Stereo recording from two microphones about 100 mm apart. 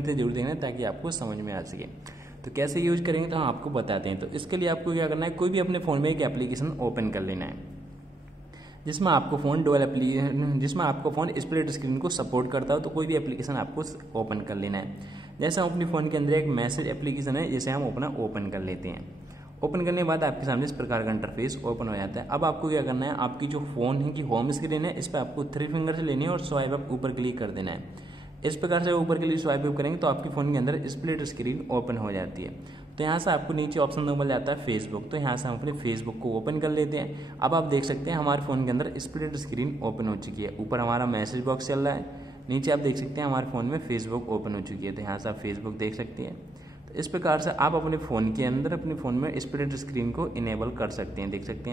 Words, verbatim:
जरूर देखना ताकि आपको समझ में आ सके। तो कैसे यूज करेंगे तो हम आपको बताते हैं। तो इसके लिए आपको क्या करना है, कोई भी अपने फ़ोन में एक एप्लीकेशन ओपन कर लेना है जिसमें आपको फ़ोन डुअल एप्लीकेशन जिसमें आपको फ़ोन स्प्लिट स्क्रीन को सपोर्ट करता हो। तो कोई भी एप्लीकेशन आपको ओपन कर लेना है। जैसे हम अपने फ़ोन के अंदर एक मैसेज एप्लीकेशन है, जैसे हम अपना ओपन कर लेते हैं। ओपन करने के बाद आपके सामने इस प्रकार का इंटरफेस ओपन हो जाता है। अब आपको क्या करना है, आपकी जो फ़ोन है की होम स्क्रीन है, इस पर आपको थ्री फिंगर से लेनी है और स्वाइप अप ऊपर क्लिक कर देना है। इस प्रकार से ऊपर के लिए स्वाइप अप करेंगे तो आपके फ़ोन के अंदर स्प्लिट स्क्रीन ओपन हो जाती है। तो यहाँ से आपको नीचे ऑप्शन मिल जाता है फेसबुक। तो यहाँ से हम अपने फेसबुक को ओपन कर लेते हैं। अब आप देख सकते हैं हमारे फ़ोन के अंदर स्प्लिट स्क्रीन ओपन हो चुकी है। ऊपर हमारा मैसेज बॉक्स चल रहा है, नीचे आप देख सकते हैं हमारे फ़ोन में फेसबुक ओपन हो चुकी है। तो यहाँ से आप फेसबुक देख सकते हैं। तो इस प्रकार से आप अपने फ़ोन के अंदर अपने फ़ोन में स्प्लिट स्क्रीन को इनेबल कर सकते हैं। देख सकते हैं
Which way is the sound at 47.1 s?
40° right (ahead or behind).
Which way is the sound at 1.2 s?
30° right (ahead or behind).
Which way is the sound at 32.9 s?
55° right (ahead or behind).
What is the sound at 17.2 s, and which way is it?
A man's voice, 35° right (ahead or behind).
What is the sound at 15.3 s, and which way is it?
A man's voice, 50° right (ahead or behind).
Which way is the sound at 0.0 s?
45° right (ahead or behind).